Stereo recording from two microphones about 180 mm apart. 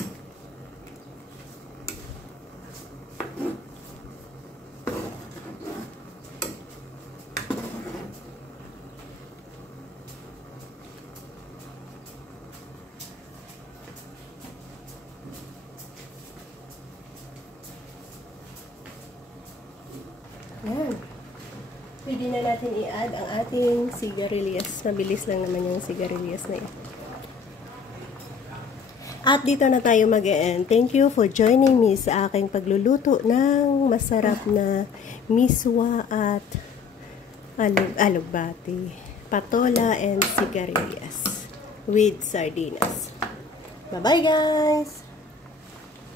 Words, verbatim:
Ayan. Pwede na natin i-add ang ating sigarilyas. Mabilis lang naman yung sigarilyas na yun. At dito na tayo mag-e-end. Thank you for joining me sa aking pagluluto ng masarap na miswa at alug alugbati, patola, and sigarilyas with sardinas. Bye-bye, guys!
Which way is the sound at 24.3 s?
40° left (ahead or behind).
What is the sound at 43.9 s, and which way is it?
Speech, 25° left (ahead or behind).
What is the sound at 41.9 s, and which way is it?
A woman's voice, 40° left (ahead or behind).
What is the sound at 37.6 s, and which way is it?
Speech, 45° left (ahead or behind).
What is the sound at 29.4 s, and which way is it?
A woman's voice, 40° left (ahead or behind).